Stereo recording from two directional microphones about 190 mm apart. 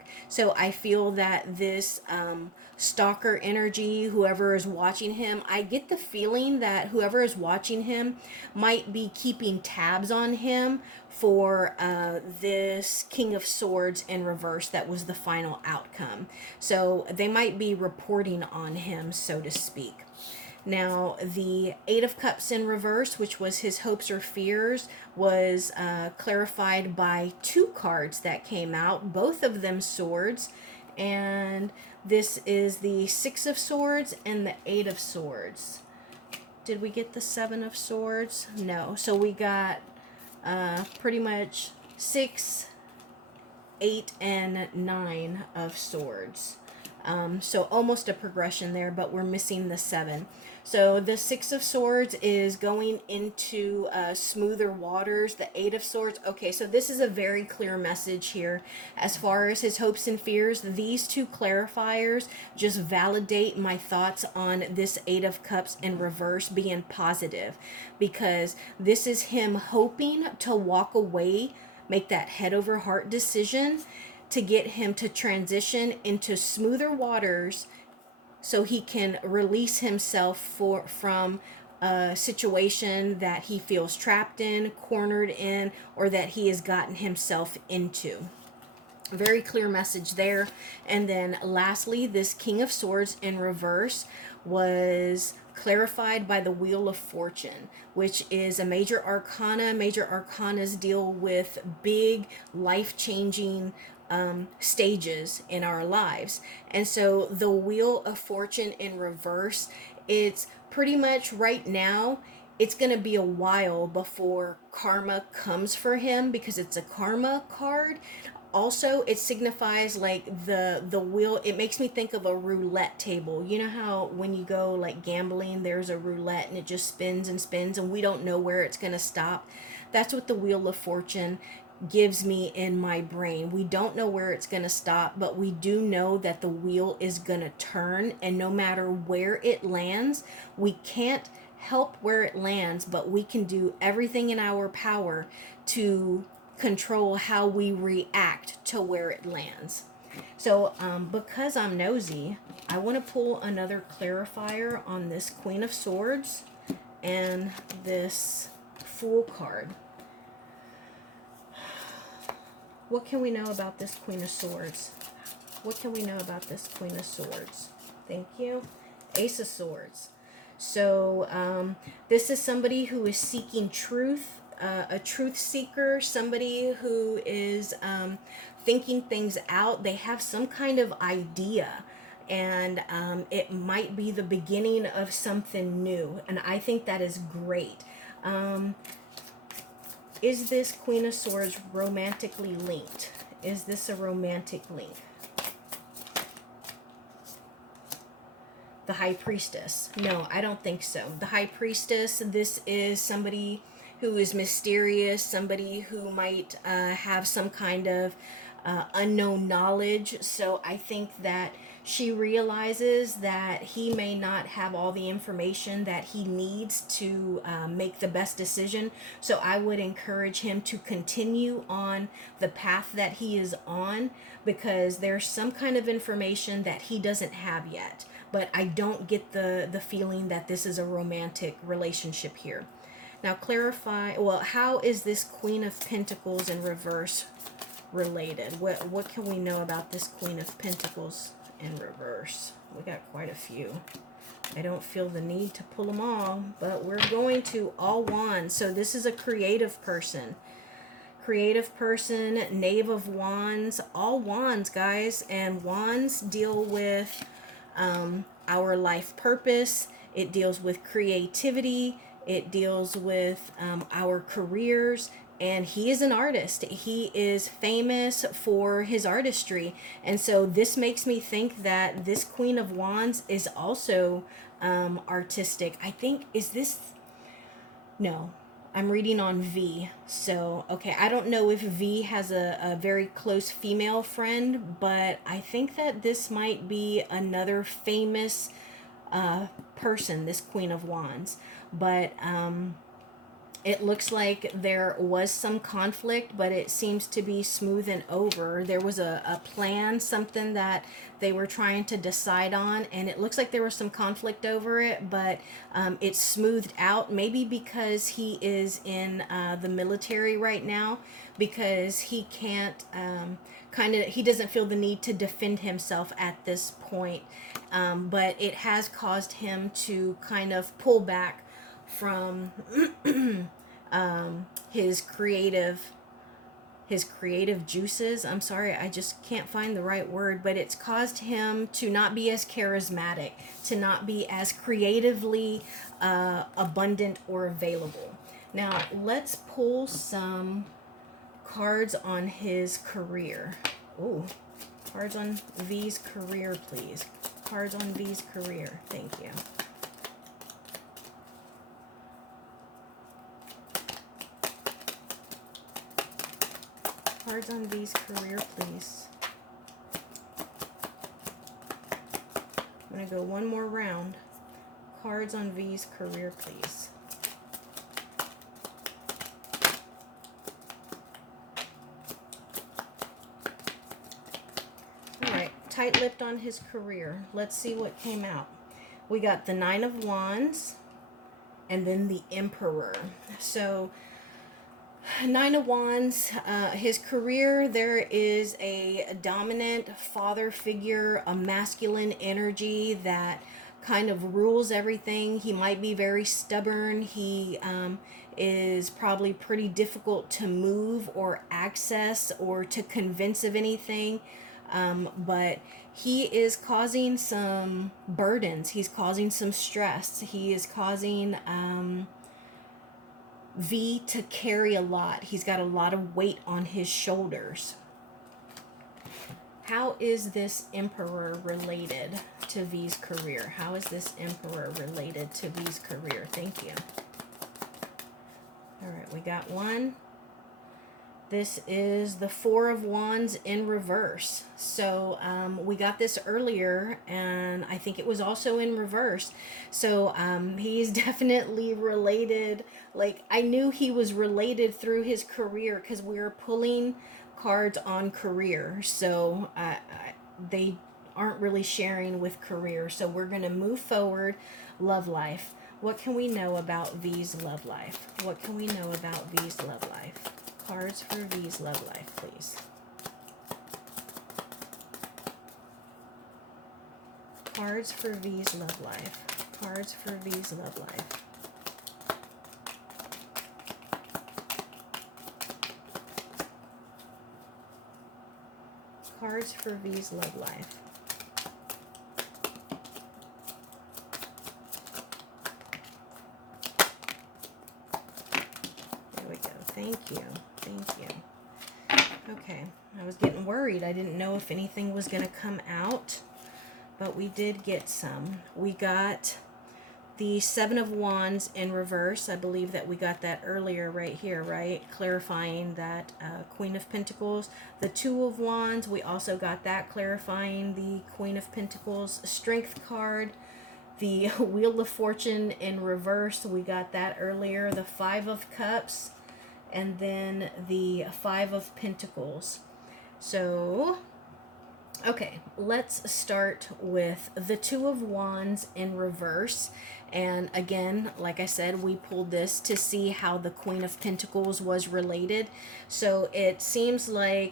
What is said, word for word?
So I feel that this um, stalker energy, whoever is watching him, I get the feeling that whoever is watching him might be keeping tabs on him for uh, this King of Swords in reverse that was the final outcome. So they might be reporting on him, so to speak. Now, the Eight of Cups in reverse, which was his hopes or fears, was uh, clarified by two cards that came out, both of them swords. And this is the Six of Swords and the Eight of Swords. Did we get the Seven of Swords? No. So we got uh, pretty much six, eight, and nine of Swords. Um, so almost a progression there, but we're missing the seven. So the Six of Swords is going into uh, smoother waters. The Eight of Swords. Okay, so this is a very clear message here. As far as his hopes and fears, these two clarifiers just validate my thoughts on this Eight of Cups in reverse being positive. Because this is him hoping to walk away, make that head over heart decision, to get him to transition into smoother waters so he can release himself for from a situation that he feels trapped in, cornered in, or that he has gotten himself into. Very clear message there. And then lastly, this King of Swords in reverse was clarified by the Wheel of Fortune, which is a major arcana. Major arcanas deal with big, life-changing Um, stages in our lives. And so the Wheel of Fortune in reverse, it's pretty much right now, it's going to be a while before karma comes for him because it's a karma card. Also, it signifies like the the wheel. It makes me think of a roulette table. You know how when you go like gambling, there's a roulette and it just spins and spins and we don't know where it's going to stop. That's what the Wheel of Fortune gives me in my brain. We don't know where it's going to stop, but we do know that the wheel is going to turn, and no matter where it lands, we can't help where it lands, but we can do everything in our power to control how we react to where it lands. So um, because I'm nosy, I want to pull another clarifier on this Queen of Swords and this Fool card. What can we know about this Queen of Swords? What can we know about this Queen of Swords? Thank you. Ace of Swords. So um, this is somebody who is seeking truth, uh, a truth seeker, somebody who is um, thinking things out. They have some kind of idea, and um, it might be the beginning of something new, and I think that is great. Um, Is this Queen of Swords romantically linked? Is this a romantic link? The High Priestess. No, I don't think so. The High Priestess, this is somebody who is mysterious, somebody who might uh, have some kind of uh, unknown knowledge. So I think that she realizes that he may not have all the information that he needs to uh, make the best decision. So I would encourage him to continue on the path that he is on, because there's some kind of information that he doesn't have yet. But I don't get the, the feeling that this is a romantic relationship here. Now clarify, well, how is this Queen of Pentacles in reverse related? What, what can we know about this Queen of Pentacles in reverse? We got quite a few. I don't feel the need to pull them all, but we're going to all wands. So this is a creative person. Creative person, Knave of Wands, all wands, guys. And wands deal with um, our life purpose. It deals with creativity. It deals with um, our careers. And he is an artist. He is famous for his artistry. And so this makes me think that this Queen of Wands is also um, artistic. I think, is this, No, I'm reading on V. So, okay, I don't know if V has a, a very close female friend, but I think that this might be another famous uh, person, this Queen of Wands. But um, it looks like there was some conflict, but it seems to be smoothing over. There was a, a plan, something that they were trying to decide on, and it looks like there was some conflict over it, but um, it's smoothed out, maybe because he is in uh, the military right now, because he can't um, kind of, he doesn't feel the need to defend himself at this point, um, but it has caused him to kind of pull back from um, his creative his creative juices. I'm sorry, I just can't find the right word, but it's caused him to not be as charismatic, to not be as creatively uh, abundant or available. Now, let's pull some cards on his career. Oh, cards on V's career, please. Cards on V's career. Thank you. Cards on V's career, please. I'm going to go one more round. Cards on V's career, please. Alright, tight-lipped on his career. Let's see what came out. We got the Nine of Wands and then the Emperor. So, Nine of Wands, uh, his career, there is a dominant father figure, a masculine energy that kind of rules everything. He might be very stubborn. He um, is probably pretty difficult to move or access or to convince of anything. Um, but he is causing some burdens. He's causing some stress. He is causing Um, V to carry a lot. He's got a lot of weight on his shoulders. How is this Emperor related to V's career? How is this Emperor related to V's career? Thank you. All right, we got one. This is the Four of Wands in reverse. So um, we got this earlier, and I think it was also in reverse. So um, he's definitely related. Like, I knew he was related through his career because we were pulling cards on career. So uh, they aren't really sharing with career. So we're going to move forward. Love life. What can we know about V's love life? What can we know about V's love life? Cards for V's love life, please. Cards for V's love life. Cards for V's love life. Cards for V's love life. There we go. Thank you. Thank you. Okay, I was getting worried. I didn't know if anything was going to come out, but we did get some. We got the Seven of Wands in reverse. I believe that we got that earlier right here, right? Clarifying that uh, Queen of Pentacles. The Two of Wands, we also got that, clarifying the Queen of Pentacles. Strength card. The Wheel of Fortune in reverse, we got that earlier. The Five of Cups. And then the Five of Pentacles. So, okay, let's start with the Two of Wands in reverse. And again, like I said, we pulled this to see how the Queen of Pentacles was related. So it seems like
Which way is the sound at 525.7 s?
40° right (ahead or behind).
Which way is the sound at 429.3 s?
45° right (ahead or behind).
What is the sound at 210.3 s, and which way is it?
Speech, 40° right (ahead or behind).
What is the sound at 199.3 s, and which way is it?
Speech, 45° right (ahead or behind).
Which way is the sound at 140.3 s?
45° right (ahead or behind).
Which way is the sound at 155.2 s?
45° right (ahead or behind).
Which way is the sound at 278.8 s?
40° right (ahead or behind).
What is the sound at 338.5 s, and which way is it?
Speech, 40° right (ahead or behind).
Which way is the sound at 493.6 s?
40° right (ahead or behind).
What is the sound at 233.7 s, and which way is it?
A woman's voice, 45° right (ahead or behind).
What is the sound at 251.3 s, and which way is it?
A woman's voice, 45° right (ahead or behind).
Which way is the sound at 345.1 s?
40° right (ahead or behind).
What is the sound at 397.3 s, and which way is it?
Speech, 45° right (ahead or behind).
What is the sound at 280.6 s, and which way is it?
A woman's voice, 45° right (ahead or behind).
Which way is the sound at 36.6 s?
45° right (ahead or behind).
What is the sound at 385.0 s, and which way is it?
Speech, 45° right (ahead or behind).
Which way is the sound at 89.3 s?
50° right (ahead or behind).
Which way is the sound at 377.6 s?
40° right (ahead or behind).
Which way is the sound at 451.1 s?
40° right (ahead or behind).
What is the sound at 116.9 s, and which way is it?
A woman's voice, 45° right (ahead or behind).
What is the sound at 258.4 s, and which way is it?
A woman's voice, 45° right (ahead or behind).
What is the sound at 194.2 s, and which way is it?
Speech, 40° right (ahead or behind).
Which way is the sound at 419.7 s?
40° right (ahead or behind).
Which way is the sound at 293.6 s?
45° right (ahead or behind).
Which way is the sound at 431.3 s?
45° right (ahead or behind).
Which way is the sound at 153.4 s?
40° right (ahead or behind).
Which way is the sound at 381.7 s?
40° right (ahead or behind).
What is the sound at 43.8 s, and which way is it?
Speech, 45° right (ahead or behind).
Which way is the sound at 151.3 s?
45° right (ahead or behind).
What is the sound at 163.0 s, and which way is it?
Speech, 40° right (ahead or behind).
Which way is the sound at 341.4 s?
40° right (ahead or behind).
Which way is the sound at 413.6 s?
45° right (ahead or behind).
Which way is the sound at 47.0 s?
45° right (ahead or behind).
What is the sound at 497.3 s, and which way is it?
Speech, 40° right (ahead or behind).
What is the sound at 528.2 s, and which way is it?
Speech, 40° right (ahead or behind).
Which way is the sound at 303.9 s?
45° right (ahead or behind).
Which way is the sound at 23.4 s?
45° right (ahead or behind).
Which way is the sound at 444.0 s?
40° right (ahead or behind).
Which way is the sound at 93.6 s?
45° right (ahead or behind).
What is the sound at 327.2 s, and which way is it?
Speech, 45° right (ahead or behind).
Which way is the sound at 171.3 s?
45° right (ahead or behind).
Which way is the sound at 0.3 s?
50° right (ahead or behind).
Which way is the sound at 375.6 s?
45° right (ahead or behind).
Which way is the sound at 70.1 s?
45° right (ahead or behind).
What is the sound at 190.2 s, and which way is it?
Speech, 40° right (ahead or behind).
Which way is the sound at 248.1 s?
45° right (ahead or behind).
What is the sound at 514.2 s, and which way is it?
Speech, 35° right (ahead or behind).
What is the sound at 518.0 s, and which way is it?
Speech, 40° right (ahead or behind).